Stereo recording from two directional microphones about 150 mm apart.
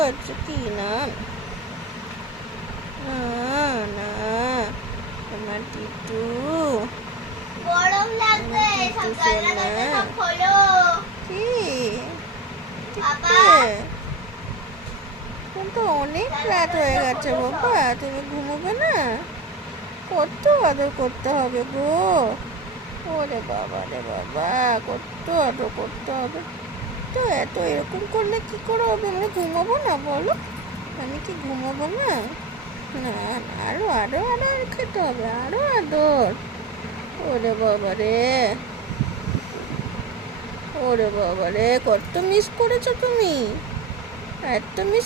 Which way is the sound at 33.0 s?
60° right (ahead or behind).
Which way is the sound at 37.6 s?
90° right.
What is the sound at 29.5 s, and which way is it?
Speech, 55° right (ahead or behind).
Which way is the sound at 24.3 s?
55° right (ahead or behind).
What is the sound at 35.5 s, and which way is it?
Speech, 80° right.